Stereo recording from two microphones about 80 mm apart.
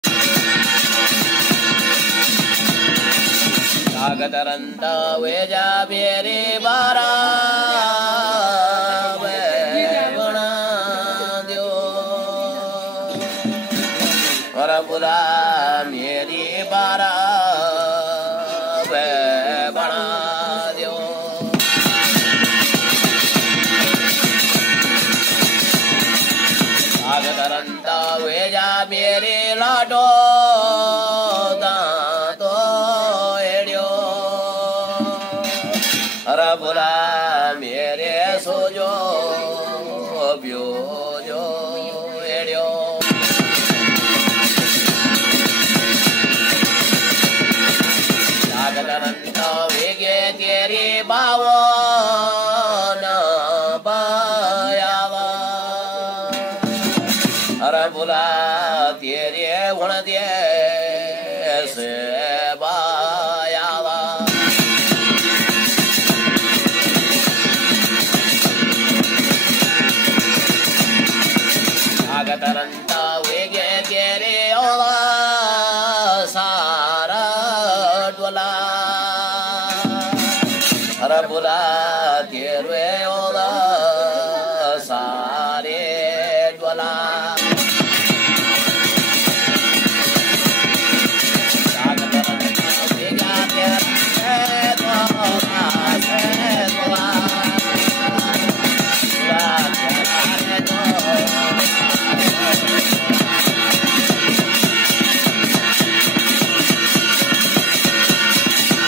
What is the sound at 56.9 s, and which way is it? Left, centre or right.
Music, left.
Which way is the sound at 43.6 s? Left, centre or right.
Centre.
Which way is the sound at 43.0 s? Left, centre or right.
Centre.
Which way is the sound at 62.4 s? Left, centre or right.
Left.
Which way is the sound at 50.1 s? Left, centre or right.
Left.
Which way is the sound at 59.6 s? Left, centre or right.
Left.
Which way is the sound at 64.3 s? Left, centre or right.
Centre.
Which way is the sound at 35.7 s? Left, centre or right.
Centre.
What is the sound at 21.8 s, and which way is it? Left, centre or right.
Music, centre.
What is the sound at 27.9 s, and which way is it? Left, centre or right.
Music, left.